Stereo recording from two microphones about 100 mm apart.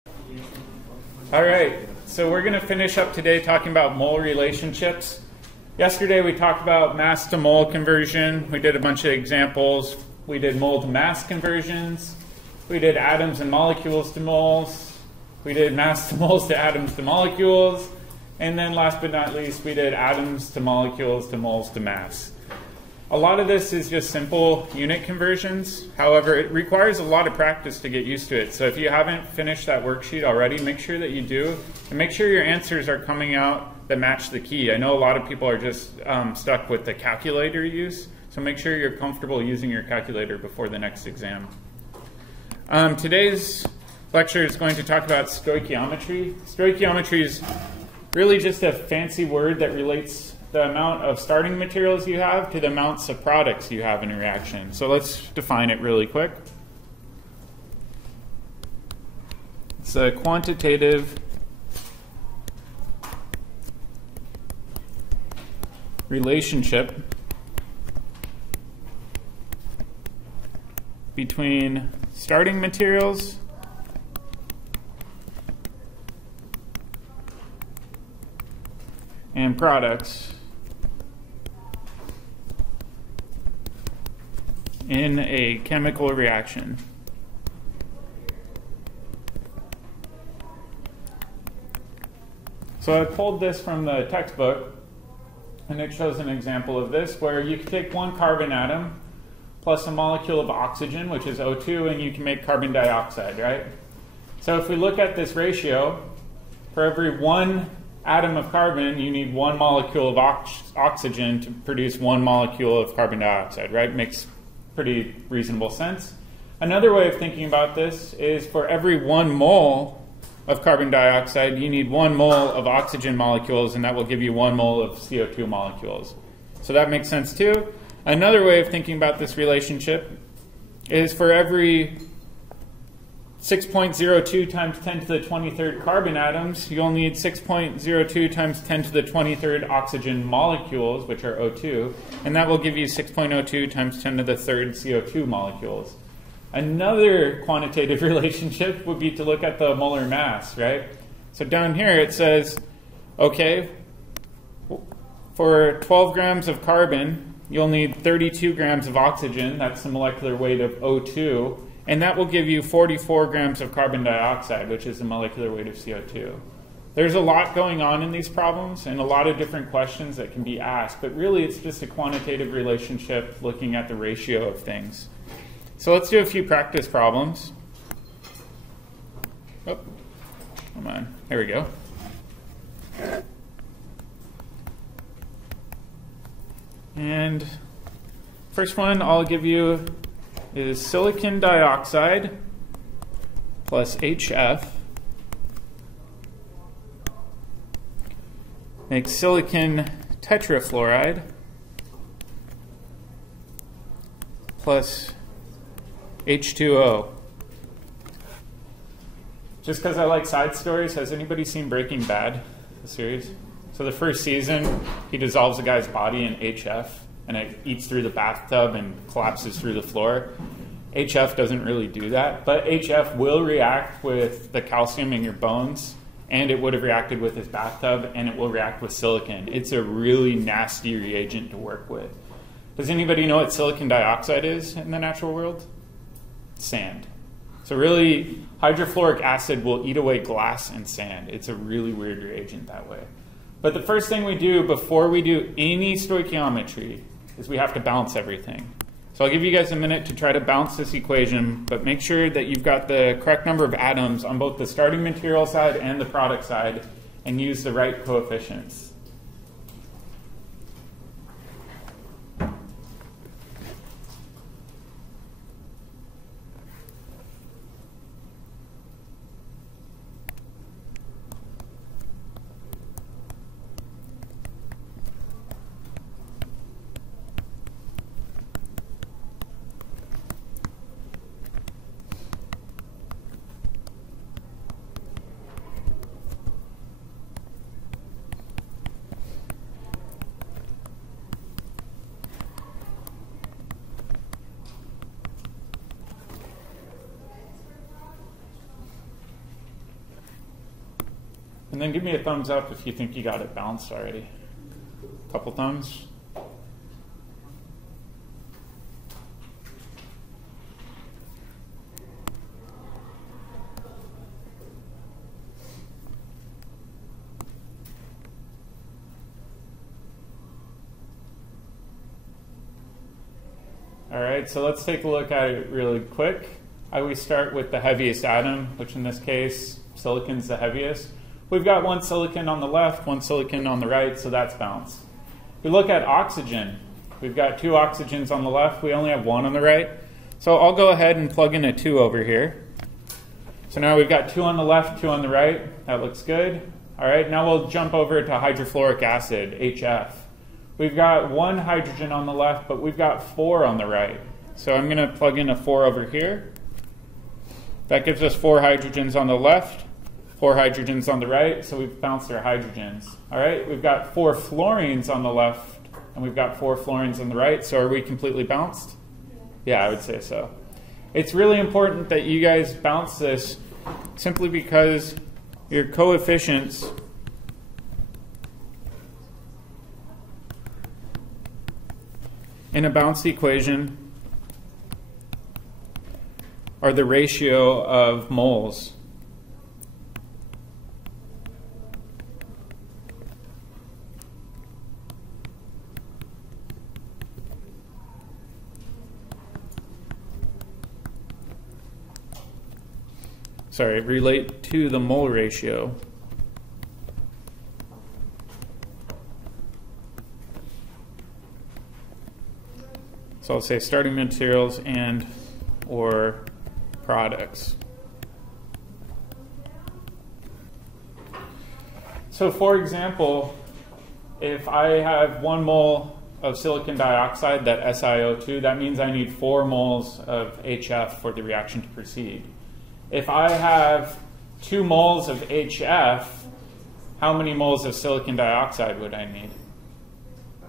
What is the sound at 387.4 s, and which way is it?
Speech, 70° left (ahead or behind).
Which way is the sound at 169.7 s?
70° left (ahead or behind).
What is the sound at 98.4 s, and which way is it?
Speech, 80° left.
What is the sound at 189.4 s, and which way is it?
Speech, 10° left (ahead or behind).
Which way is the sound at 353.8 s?
90° left.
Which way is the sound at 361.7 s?
65° left (ahead or behind).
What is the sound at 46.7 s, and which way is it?
A man's voice, 15° left (ahead or behind).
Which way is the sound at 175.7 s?
90° left.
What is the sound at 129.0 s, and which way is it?
Speech, 90° left.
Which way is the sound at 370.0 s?
55° left (ahead or behind).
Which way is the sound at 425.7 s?
80° left.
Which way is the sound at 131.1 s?
90° left.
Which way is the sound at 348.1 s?
80° left.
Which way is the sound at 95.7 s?
65° left (ahead or behind).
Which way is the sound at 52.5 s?
90° left.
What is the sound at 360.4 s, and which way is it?
Speech, 90° left.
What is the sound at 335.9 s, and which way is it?
Speech, 65° left (ahead or behind).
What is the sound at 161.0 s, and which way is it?
Speech, 65° left (ahead or behind).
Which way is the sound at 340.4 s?
65° left (ahead or behind).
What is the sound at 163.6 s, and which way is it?
Speech, 90° left.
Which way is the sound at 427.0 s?
45° left (ahead or behind).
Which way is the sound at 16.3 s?
15° left (ahead or behind).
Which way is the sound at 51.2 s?
75° left (ahead or behind).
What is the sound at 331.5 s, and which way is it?
Speech, 70° left (ahead or behind).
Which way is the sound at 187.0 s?
70° left (ahead or behind).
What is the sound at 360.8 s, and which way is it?
A man's voice, 75° left (ahead or behind).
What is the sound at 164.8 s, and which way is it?
Speech, 70° left (ahead or behind).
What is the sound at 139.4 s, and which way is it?
Speech, 80° left.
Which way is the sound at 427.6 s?
65° left (ahead or behind).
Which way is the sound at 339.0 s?
85° left.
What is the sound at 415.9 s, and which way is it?
Speech, 60° left (ahead or behind).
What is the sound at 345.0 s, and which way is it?
Speech, 65° left (ahead or behind).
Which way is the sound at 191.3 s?
45° left (ahead or behind).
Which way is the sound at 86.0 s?
70° left (ahead or behind).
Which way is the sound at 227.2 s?
40° left (ahead or behind).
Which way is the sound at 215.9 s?
40° left (ahead or behind).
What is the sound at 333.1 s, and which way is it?
Speech, 85° left.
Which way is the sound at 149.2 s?
85° left.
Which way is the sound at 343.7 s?
80° left.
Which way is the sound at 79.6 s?
45° left (ahead or behind).